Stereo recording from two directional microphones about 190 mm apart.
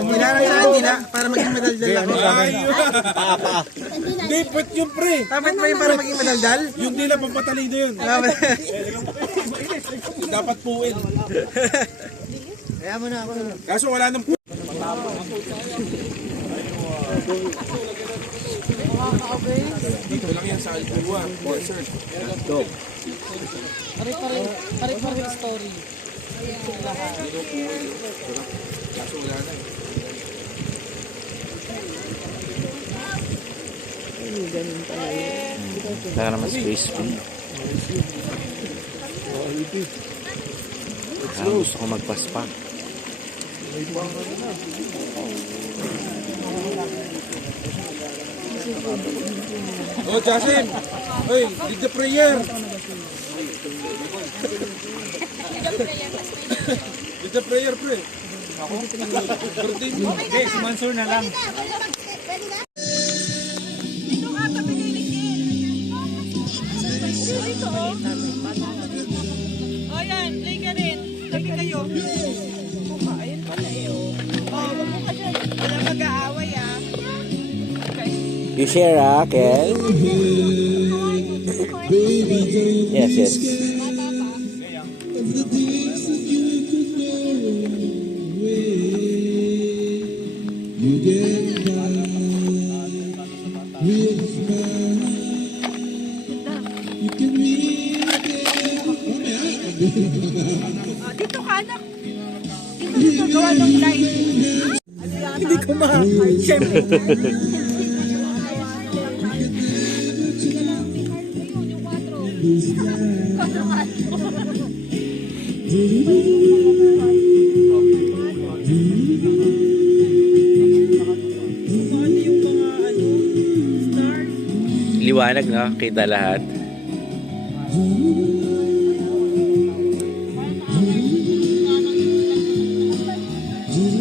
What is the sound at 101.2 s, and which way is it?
Vehicle, 20° right (ahead or behind).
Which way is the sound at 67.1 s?
80° right.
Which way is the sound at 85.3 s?
90° right.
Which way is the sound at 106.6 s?
5° right (ahead or behind).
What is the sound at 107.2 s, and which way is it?
Music, 90° right.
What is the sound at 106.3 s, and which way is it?
A woman's voice, 90° right.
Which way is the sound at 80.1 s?
65° right (ahead or behind).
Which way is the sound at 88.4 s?
75° right (ahead or behind).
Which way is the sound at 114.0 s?
90° right.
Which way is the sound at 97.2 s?
70° right (ahead or behind).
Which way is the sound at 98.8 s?
70° right (ahead or behind).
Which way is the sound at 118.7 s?
90° right.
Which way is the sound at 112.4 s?
90° right.